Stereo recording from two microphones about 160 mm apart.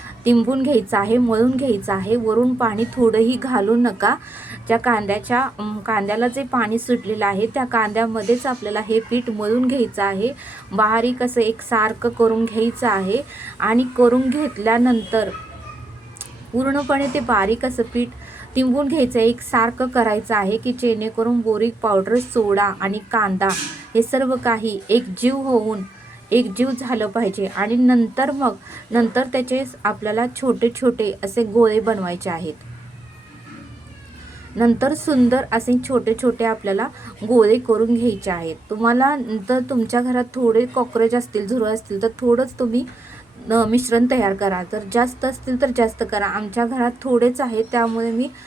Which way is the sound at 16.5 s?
10° right (ahead or behind).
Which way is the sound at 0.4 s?
15° right (ahead or behind).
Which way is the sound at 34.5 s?
15° right (ahead or behind).